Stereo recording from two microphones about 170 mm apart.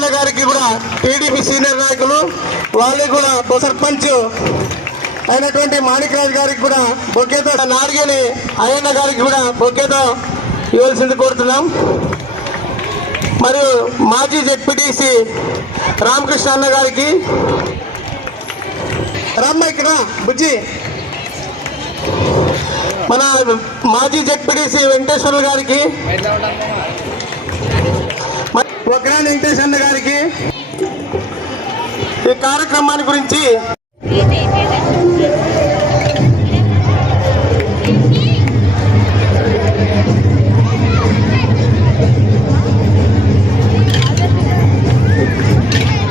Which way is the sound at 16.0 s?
25° left (ahead or behind).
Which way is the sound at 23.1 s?
30° left (ahead or behind).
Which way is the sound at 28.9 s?
65° left (ahead or behind).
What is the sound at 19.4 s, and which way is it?
A man's voice, 50° left (ahead or behind).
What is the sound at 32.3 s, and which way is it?
A man's voice, 30° left (ahead or behind).